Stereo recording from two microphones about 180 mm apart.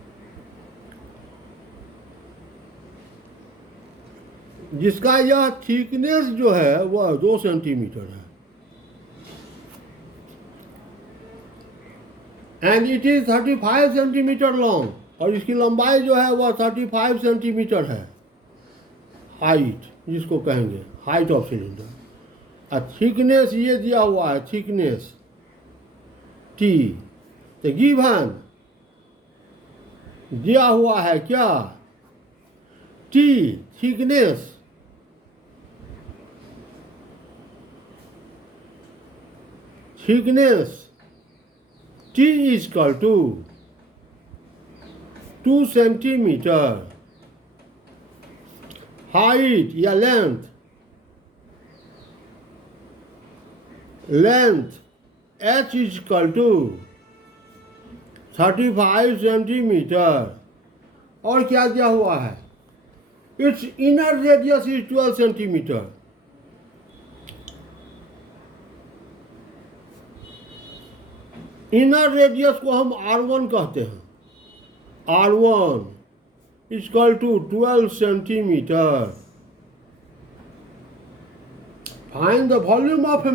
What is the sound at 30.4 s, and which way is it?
A man's voice, 45° right (ahead or behind).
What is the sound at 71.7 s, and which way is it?
A man's voice, 45° right (ahead or behind).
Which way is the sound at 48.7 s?
45° right (ahead or behind).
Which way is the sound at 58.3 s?
45° right (ahead or behind).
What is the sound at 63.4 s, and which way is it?
A man's voice, 55° right (ahead or behind).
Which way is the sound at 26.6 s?
45° right (ahead or behind).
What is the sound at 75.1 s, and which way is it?
A man's voice, 45° right (ahead or behind).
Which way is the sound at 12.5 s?
50° right (ahead or behind).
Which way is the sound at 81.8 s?
50° right (ahead or behind).